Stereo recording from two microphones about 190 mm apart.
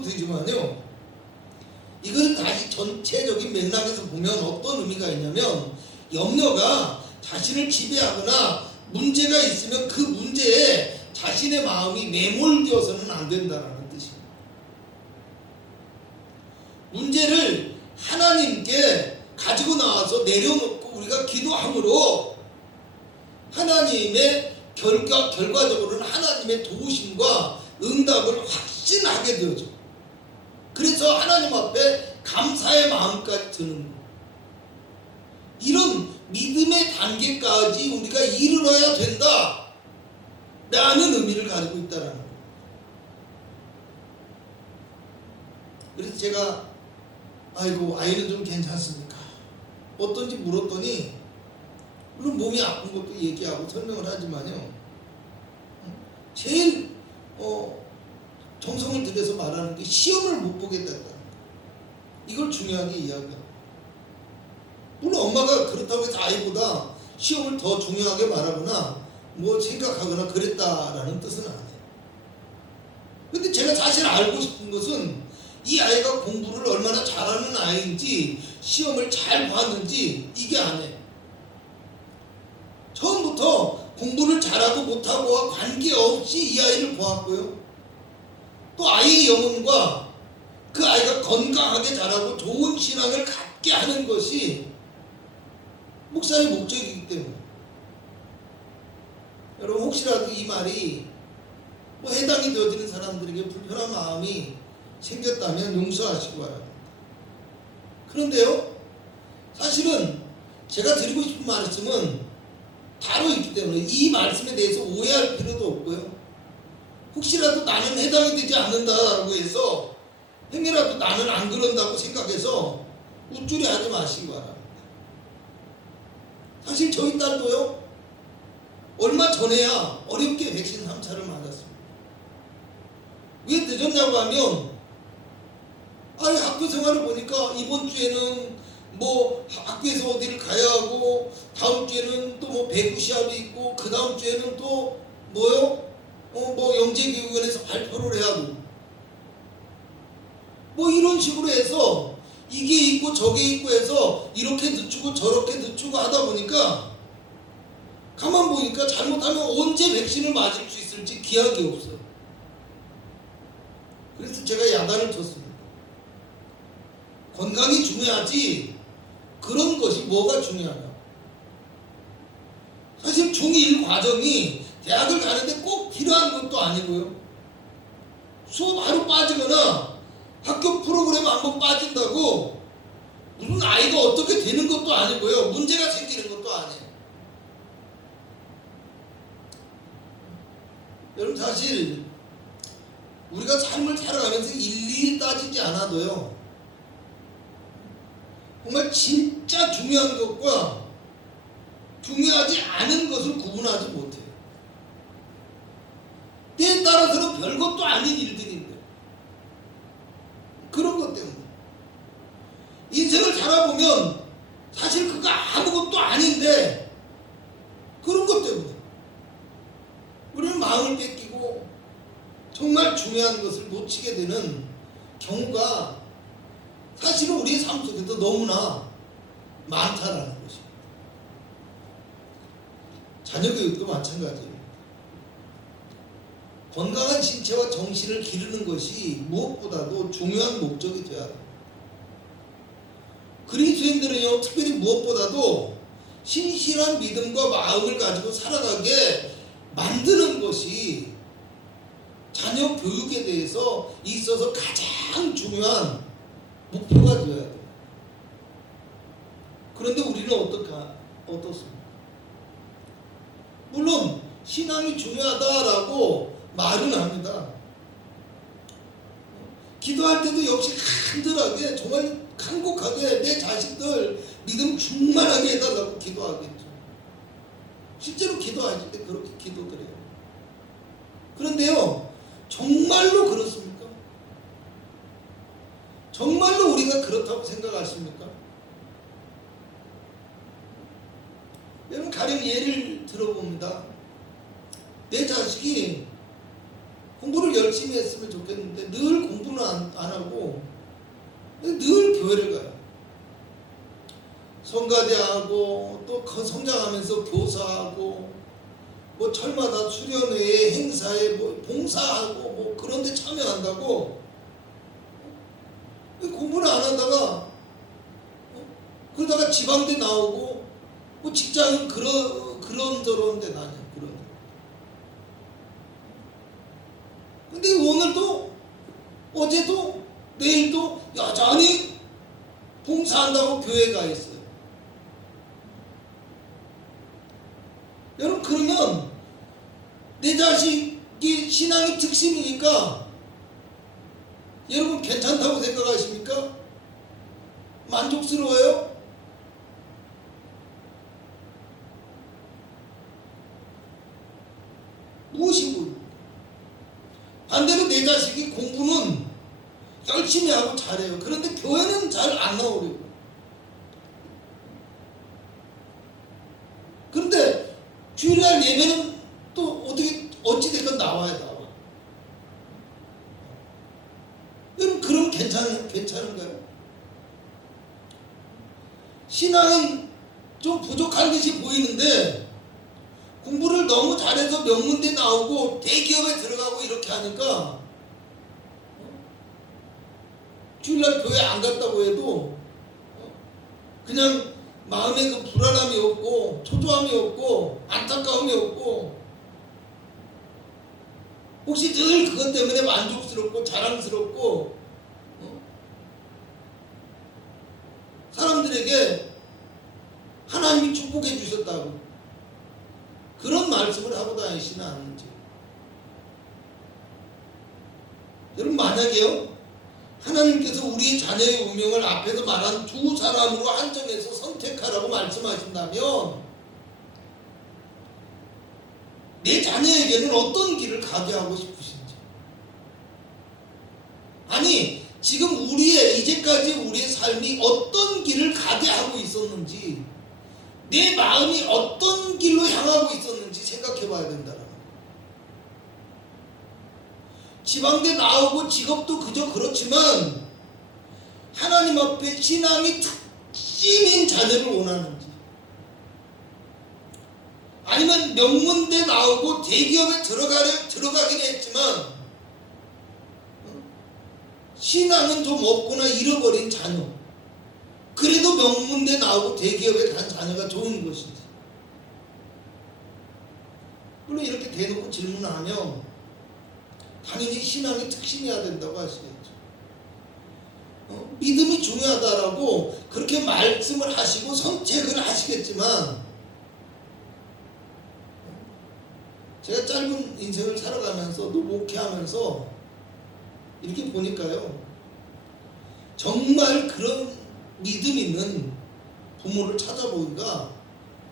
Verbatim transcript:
드리지만요, 이걸 다시 전체적인 맥락에서 보면 어떤 의미가 있냐면, 염려가 자신을 지배하거나 문제가 있으면 그 문제에 자신의 마음이 매몰되어서는 안 된다는 뜻입니다. 문제를 하나님께 가지고 나와서 내려놓고 우리가 기도함으로 하나님의 결과, 결과적으로는 하나님의 도우심과 응답을 확신하게 되어져. 그래서 하나님 앞에 감사의 마음까지 드는 거예요. 이런 믿음의 단계까지 우리가 이르러야 된다 라는 의미를 가지고 있다는 거예요. 그래서 제가 아이고 아이는 좀 괜찮습니까? 어떤지 물었더니, 물론 몸이 아픈 것도 얘기하고 설명을 하지만요, 제일 어, 정성을 들여서 말하는 게 시험을 못 보겠다는 거예요. 이걸 중요하게 이야기합니다. 물론 엄마가 그렇다고 해서 아이보다 시험을 더 중요하게 말하거나 뭐 생각하거나 그랬다라는 뜻은 아니에요. 근데 제가 사실 알고 싶은 것은 이 아이가 공부를 얼마나 잘하는 아이인지, 시험을 잘 봤는지, 이게 아니에요. 처음부터 공부를 잘하고 못하고와 관계없이 이 아이를 보았고요, 또 아이의 영혼과 그 아이가 건강하게 자라고 좋은 신앙을 갖게 하는 것이 목사의 목적이기 때문에, 여러분 혹시라도 이 말이 뭐 해당이 되어지는 사람들에게 불편한 마음이 생겼다면 용서하시기 바랍니다. 그런데요, 사실은 제가 드리고 싶은 말씀은 다로 있기 때문에 이 말씀에 대해서 오해할 필요도 없고요, 혹시라도 나는 해당이 되지 않는다라고 해서 행여라도 나는 안 그런다고 생각해서 우쭐해 하지 마시기 바랍니다. 사실 저희 딸도요, 얼마 전에야 어렵게 백신 삼 차를 맞았습니다. 왜 늦었냐고 하면, 아니 학교 생활을 보니까 이번 주에는 뭐 학교에서 어디를 가야 하고, 다음 주에는 또 뭐 배구 시합이 있고, 그 다음 주에는 또 뭐요? 어 뭐 영재교육원에서 발표를 해야 하고, 뭐 이런 식으로 해서 이게 있고 저게 있고 해서 이렇게 늦추고 저렇게 늦추고 하다 보니까, 가만 보니까 잘못하면 언제 백신을 맞을 수 있을지 기약이 없어요. 그래서 제가 야단을 쳤습니다. 건강이 중요하지 그런 것이 뭐가 중요하냐. 사실 중일 과정이 대학을 가는데 꼭 필요한 것도 아니고요, 수업 하루 빠지거나 학교 프로그램 한번 빠진다고 무슨 아이가 어떻게 되는 것도 아니고요, 문제가 생기는 것도 아니에요. 여러분 사실 우리가 삶을 살아가면서 일일이 따지지 않아도요, 정말 진짜 중요한 것과 중요하지 않은 것을 구분하지 못해요. 때에 따라서는 별것도 아닌 일들인데, 그런 것 때문에 인생을 살아보면 사실 그거 아무것도 아닌데, 그런 것 때문에 우리는 마음을 뺏기고 정말 중요한 것을 놓치게 되는 경우가 사실은 우리의 삶 속에도 너무나 많다라는 것입니다. 자녀 교육도 마찬가지입니다. 건강한 신체와 정신을 기르는 것이 무엇보다도 중요한 목적이 되어야 합니다. 그리스도인들은요, 특별히 무엇보다도 신실한 믿음과 마음을 가지고 살아가게 만드는 것이 자녀 교육에 대해서 있어서 가장 중요한 목표가 되어야 돼요. 그런데 우리는 어떨까? 어떻습니까? 물론 신앙이 중요하다라고 말은 합니다. 기도할 때도 역시 간절하게 정말 간곡하게 내 자식들 믿음 충만하게 해달라고 기도하겠죠. 실제로 기도하실 때 그렇게 기도드려요. 그런데요, 정말로 그렇습니까? 정말로 우리가 그렇다고 생각하십니까? 여러분, 가령 예를 들어봅니다. 내 자식이 공부를 열심히 했으면 좋겠는데 늘 공부는 안, 안 하고 늘 교회를 가요. 성가대하고 또 성장하면서 교사하고 뭐 철마다 수련회에 행사에 뭐 봉사하고 뭐 그런 데 참여한다고 공부를 안 하다가 그러다가 지방대 나오고 뭐 직장은 그런 그런 저런 데 다녀. 그런 데. 근데 오늘도 어제도 내일도 여전히 봉사한다고 교회 가 있어요. 여러분, 그러면 내 자식이 신앙이 특심이니까 여러분 괜찮다고 생각하십니까? 만족스러워요? 무엇이고? 반대로 내 자식이 공부는 열심히 하고 잘해요. 그런데 교회는 잘 안 나오려고. 그런데 주일날 예배는 또 어떻게 어찌됐건 나와야 나와. 여러분, 그럼 괜찮은, 괜찮은가요? 신앙은 좀 부족한 듯이 보이는데 공부를 너무 잘해서 명문대 나오고 대기업에 들어가고 이렇게 하니까 주일날 교회 안 갔다고 해도 그냥 마음에 그 불안함이 없고 초조함이 없고 안타까움이 없고 혹시 늘 그것 때문에 만족스럽고 자랑스럽고 사람들에게 하나님이 축복해 주셨다고 그런 말씀을 하고 다니시는 않는지. 여러분, 만약에요 하나님께서 우리 자녀의 운명을 앞에서 말한 두 사람으로 한정해서 선택하라고 말씀하신다면 내 자녀에게는 어떤 길을 가게 하고 싶으신지. 아니, 지금 우리의 이제까지 우리의 삶이 어떤 길을 가게 하고 있었는지, 내 마음이 어떤 길로 향하고 있었는지 생각해 봐야 된다는 거예요. 지방대 나오고 직업도 그저 그렇지만 하나님 앞에 신앙이 특심인 자녀를 원하는지, 아니면 명문대 나오고 대기업에 들어가려, 들어가긴 했지만 신앙은 좀 없거나 잃어버린 자녀, 그래도 명문대 나오고 대기업에 간 자녀가 좋은 것인지. 물론 이렇게 대놓고 질문하면 당연히 신앙이 특심해야 된다고 하시겠죠. 어? 믿음이 중요하다라고 그렇게 말씀을 하시고 선택을 하시겠지만 제가 짧은 인생을 살아가면서 또 목회하면서 이렇게 보니까요, 정말 그런 믿음 있는 부모를 찾아보기가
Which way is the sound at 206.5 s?
30° left (ahead or behind).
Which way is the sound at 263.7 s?
30° left (ahead or behind).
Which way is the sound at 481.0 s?
30° left (ahead or behind).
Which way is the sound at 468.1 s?
30° left (ahead or behind).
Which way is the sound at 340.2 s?
30° left (ahead or behind).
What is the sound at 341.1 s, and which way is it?
Speech, 30° left (ahead or behind).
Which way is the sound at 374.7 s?
30° left (ahead or behind).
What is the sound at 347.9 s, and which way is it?
Speech, 30° left (ahead or behind).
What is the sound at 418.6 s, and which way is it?
A man's voice, 30° left (ahead or behind).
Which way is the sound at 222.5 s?
30° left (ahead or behind).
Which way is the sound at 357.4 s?
30° left (ahead or behind).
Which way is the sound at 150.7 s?
30° left (ahead or behind).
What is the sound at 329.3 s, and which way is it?
Speech, 30° left (ahead or behind).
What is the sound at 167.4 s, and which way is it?
A man's voice, 30° left (ahead or behind).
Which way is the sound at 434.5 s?
30° left (ahead or behind).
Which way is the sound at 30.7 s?
30° left (ahead or behind).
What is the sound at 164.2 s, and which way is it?
A man's voice, 30° left (ahead or behind).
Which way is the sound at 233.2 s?
30° left (ahead or behind).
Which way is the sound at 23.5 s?
30° left (ahead or behind).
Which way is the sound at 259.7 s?
30° left (ahead or behind).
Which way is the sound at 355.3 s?
30° left (ahead or behind).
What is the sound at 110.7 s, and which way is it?
A man's voice, 30° left (ahead or behind).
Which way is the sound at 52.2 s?
30° left (ahead or behind).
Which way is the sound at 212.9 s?
30° left (ahead or behind).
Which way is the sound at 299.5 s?
30° left (ahead or behind).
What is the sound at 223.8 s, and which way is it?
Speech, 30° left (ahead or behind).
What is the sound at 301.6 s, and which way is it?
A man's voice, 30° left (ahead or behind).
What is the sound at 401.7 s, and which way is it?
Speech, 30° left (ahead or behind).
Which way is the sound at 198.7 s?
30° left (ahead or behind).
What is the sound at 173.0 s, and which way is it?
A man's voice, 30° left (ahead or behind).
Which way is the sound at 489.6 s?
30° left (ahead or behind).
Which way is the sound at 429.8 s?
30° left (ahead or behind).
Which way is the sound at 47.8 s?
30° left (ahead or behind).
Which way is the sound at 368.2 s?
30° left (ahead or behind).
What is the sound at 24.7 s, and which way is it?
Speech, 30° left (ahead or behind).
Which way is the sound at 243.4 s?
30° left (ahead or behind).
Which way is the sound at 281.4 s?
30° left (ahead or behind).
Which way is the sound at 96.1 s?
30° left (ahead or behind).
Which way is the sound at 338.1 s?
30° left (ahead or behind).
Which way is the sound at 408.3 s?
30° left (ahead or behind).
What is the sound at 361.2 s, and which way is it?
Speech, 30° left (ahead or behind).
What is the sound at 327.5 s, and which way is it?
A woman's voice, 30° left (ahead or behind).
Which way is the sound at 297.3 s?
30° left (ahead or behind).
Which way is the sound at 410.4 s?
30° left (ahead or behind).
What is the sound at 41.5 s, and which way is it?
Speech, 30° left (ahead or behind).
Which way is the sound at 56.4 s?
30° left (ahead or behind).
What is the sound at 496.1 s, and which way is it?
A man's voice, 30° left (ahead or behind).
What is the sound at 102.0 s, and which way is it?
A man's voice, 30° left (ahead or behind).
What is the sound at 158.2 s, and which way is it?
A man's voice, 30° left (ahead or behind).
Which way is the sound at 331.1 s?
30° left (ahead or behind).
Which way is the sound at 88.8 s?
30° left (ahead or behind).